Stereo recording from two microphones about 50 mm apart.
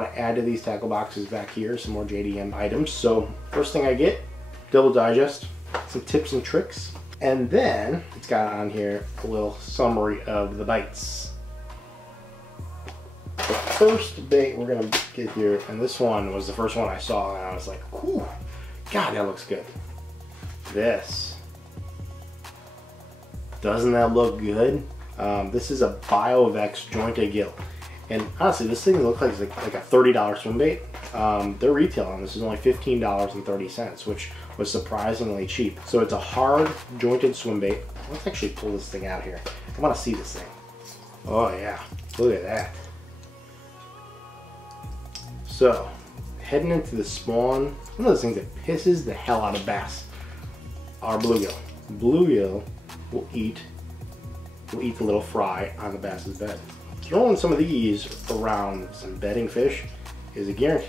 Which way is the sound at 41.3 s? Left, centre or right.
Centre.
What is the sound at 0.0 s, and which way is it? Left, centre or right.
Speech, centre.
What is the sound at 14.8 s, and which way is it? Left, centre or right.
Speech, left.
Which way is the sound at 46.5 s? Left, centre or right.
Centre.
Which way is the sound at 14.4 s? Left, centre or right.
Centre.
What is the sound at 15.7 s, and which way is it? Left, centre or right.
Speech, centre.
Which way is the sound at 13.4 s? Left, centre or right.
Left.